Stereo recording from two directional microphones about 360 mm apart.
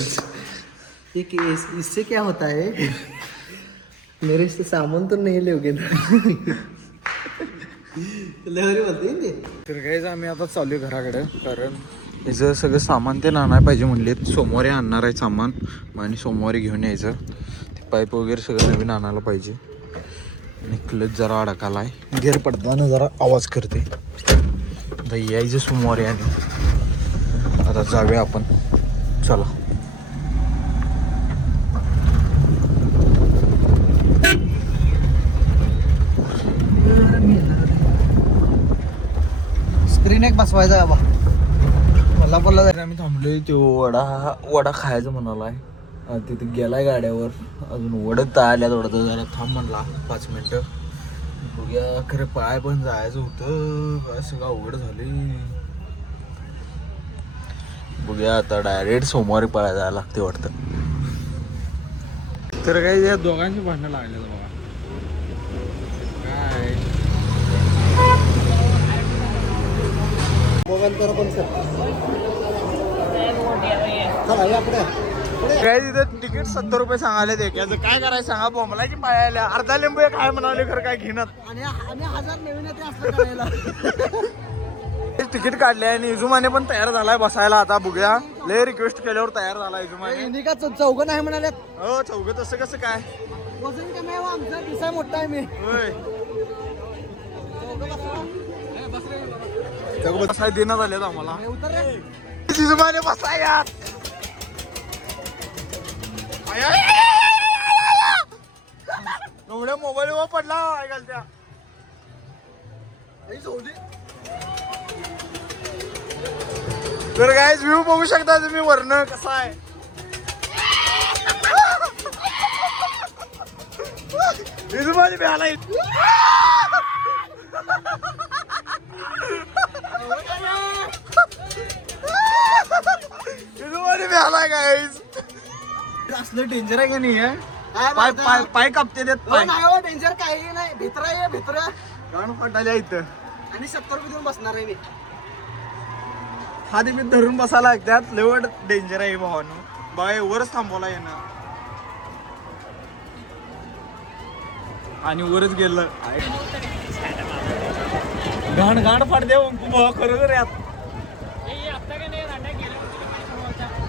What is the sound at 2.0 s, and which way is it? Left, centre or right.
Speech, centre.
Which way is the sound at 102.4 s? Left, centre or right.
Centre.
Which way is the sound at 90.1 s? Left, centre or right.
Right.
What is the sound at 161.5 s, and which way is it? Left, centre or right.
Vehicle, centre.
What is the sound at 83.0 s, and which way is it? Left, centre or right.
A man's voice, centre.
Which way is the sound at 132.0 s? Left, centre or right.
Centre.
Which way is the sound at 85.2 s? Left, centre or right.
Centre.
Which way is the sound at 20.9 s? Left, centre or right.
Centre.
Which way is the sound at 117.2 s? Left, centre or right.
Centre.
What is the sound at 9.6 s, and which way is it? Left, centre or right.
Speech, centre.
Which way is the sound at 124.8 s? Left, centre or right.
Centre.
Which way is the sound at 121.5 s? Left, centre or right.
Centre.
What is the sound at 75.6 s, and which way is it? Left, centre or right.
Speech, centre.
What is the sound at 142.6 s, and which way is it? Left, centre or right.
Speech, centre.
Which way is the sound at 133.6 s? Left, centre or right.
Centre.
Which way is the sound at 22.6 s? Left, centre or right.
Right.